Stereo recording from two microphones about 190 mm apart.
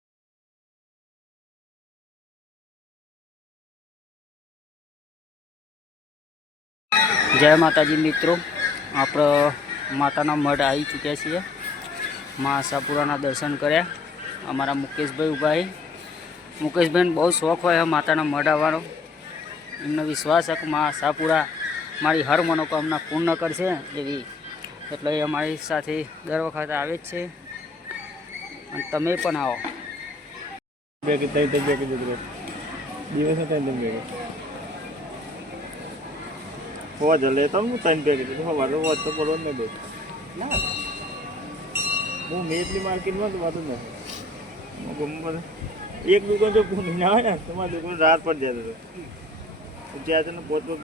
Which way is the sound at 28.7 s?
15° right (ahead or behind).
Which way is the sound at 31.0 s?
50° right (ahead or behind).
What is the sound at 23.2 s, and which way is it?
Speech, 10° right (ahead or behind).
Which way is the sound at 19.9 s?
Centre (ahead or behind).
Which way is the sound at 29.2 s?
Centre (ahead or behind).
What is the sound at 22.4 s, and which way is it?
Speech, 10° left (ahead or behind).